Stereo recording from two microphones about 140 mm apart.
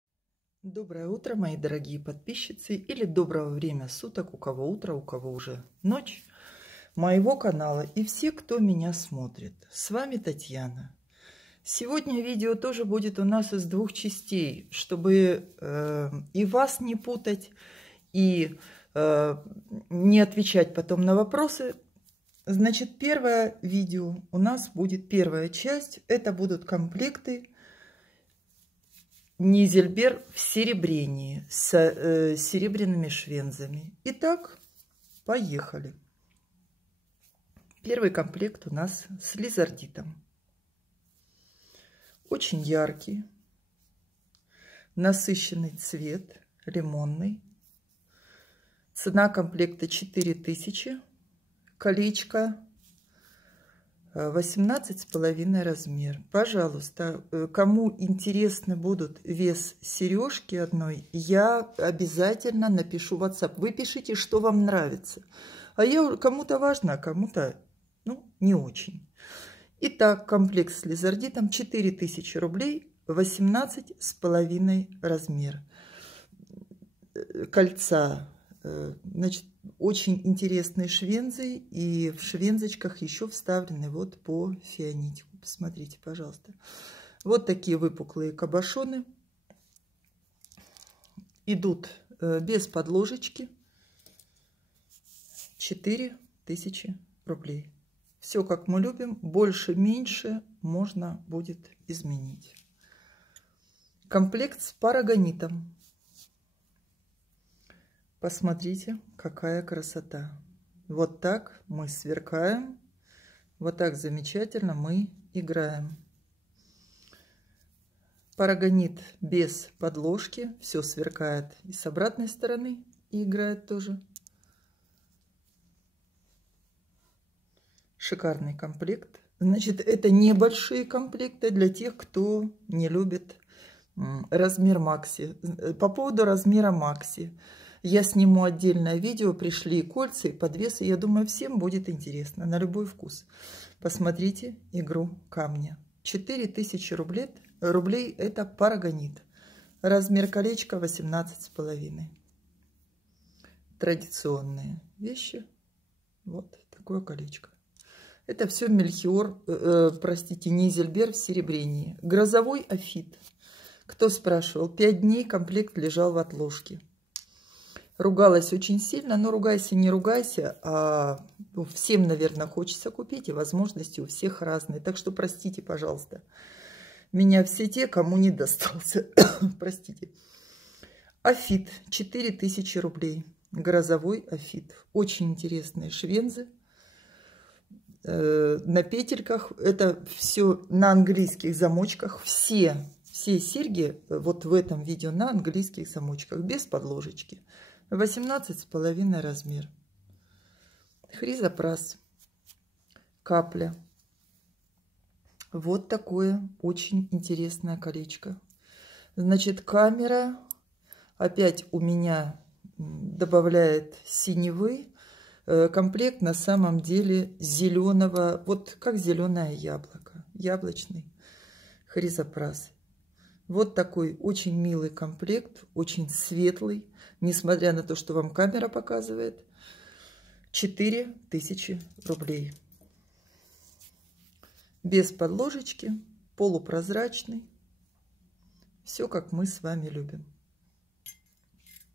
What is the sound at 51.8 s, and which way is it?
Speech, 30° right (ahead or behind).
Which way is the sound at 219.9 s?
25° right (ahead or behind).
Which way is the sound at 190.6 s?
30° right (ahead or behind).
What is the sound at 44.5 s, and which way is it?
Speech, 10° right (ahead or behind).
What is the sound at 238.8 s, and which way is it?
Speech, 25° right (ahead or behind).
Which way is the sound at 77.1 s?
45° right (ahead or behind).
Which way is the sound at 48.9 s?
15° right (ahead or behind).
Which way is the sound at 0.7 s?
Centre (ahead or behind).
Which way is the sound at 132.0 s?
20° right (ahead or behind).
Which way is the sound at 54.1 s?
15° right (ahead or behind).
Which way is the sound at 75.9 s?
45° right (ahead or behind).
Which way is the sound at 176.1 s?
25° right (ahead or behind).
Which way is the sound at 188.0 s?
45° right (ahead or behind).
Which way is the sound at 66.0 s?
35° right (ahead or behind).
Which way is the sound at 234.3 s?
25° right (ahead or behind).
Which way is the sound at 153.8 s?
25° right (ahead or behind).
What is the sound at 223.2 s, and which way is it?
Speech, 25° right (ahead or behind).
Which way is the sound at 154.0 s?
25° right (ahead or behind).